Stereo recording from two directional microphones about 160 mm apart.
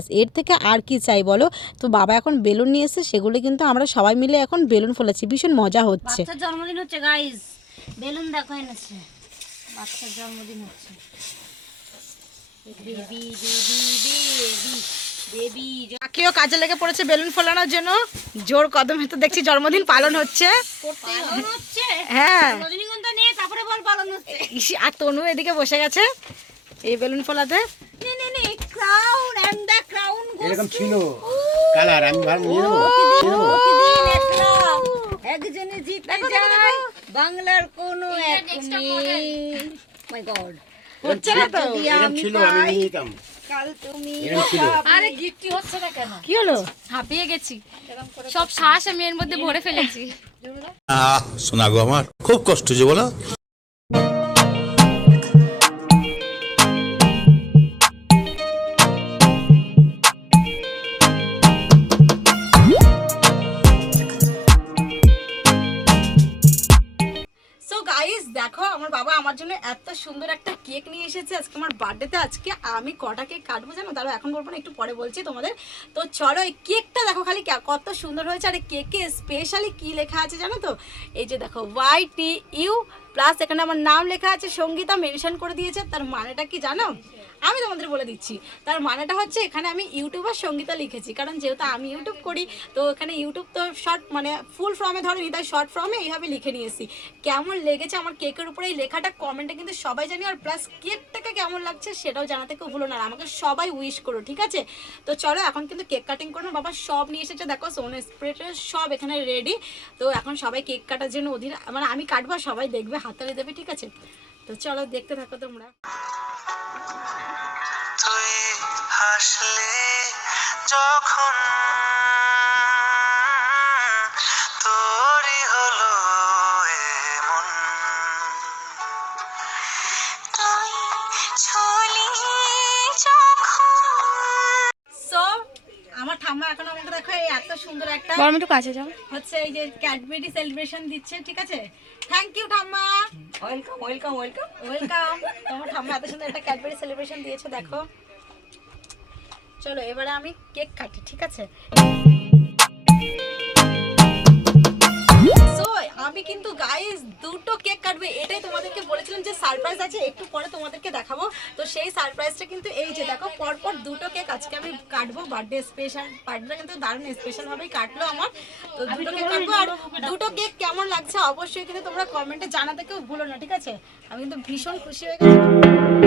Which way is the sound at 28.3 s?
15° right (ahead or behind).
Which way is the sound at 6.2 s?
5° right (ahead or behind).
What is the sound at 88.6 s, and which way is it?
A woman's voice, 10° right (ahead or behind).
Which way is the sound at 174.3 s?
5° right (ahead or behind).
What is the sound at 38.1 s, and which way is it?
Speech, 50° right (ahead or behind).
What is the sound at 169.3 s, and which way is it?
Speech, 5° right (ahead or behind).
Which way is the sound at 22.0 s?
10° left (ahead or behind).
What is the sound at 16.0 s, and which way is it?
Speech, 5° left (ahead or behind).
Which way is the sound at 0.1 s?
30° left (ahead or behind).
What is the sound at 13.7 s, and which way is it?
Speech, 5° left (ahead or behind).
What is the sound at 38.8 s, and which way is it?
Speech, 75° right (ahead or behind).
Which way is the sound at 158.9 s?
5° right (ahead or behind).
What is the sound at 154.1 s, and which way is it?
Music, centre (ahead or behind).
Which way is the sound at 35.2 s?
60° right (ahead or behind).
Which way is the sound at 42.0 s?
50° right (ahead or behind).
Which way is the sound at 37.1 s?
70° right (ahead or behind).